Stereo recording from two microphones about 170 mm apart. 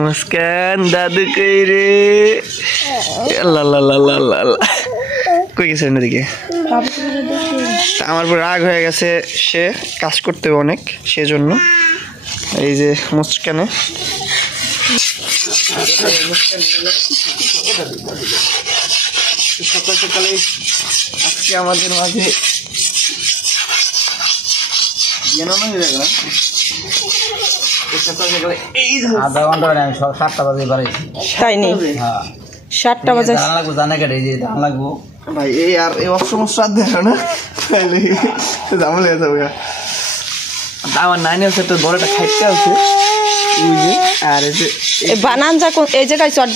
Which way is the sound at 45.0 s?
Centre (ahead or behind).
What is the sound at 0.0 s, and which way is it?
Speech, centre (ahead or behind).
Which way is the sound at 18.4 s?
45° left (ahead or behind).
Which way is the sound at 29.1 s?
10° left (ahead or behind).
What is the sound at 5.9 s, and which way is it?
Speech, 5° left (ahead or behind).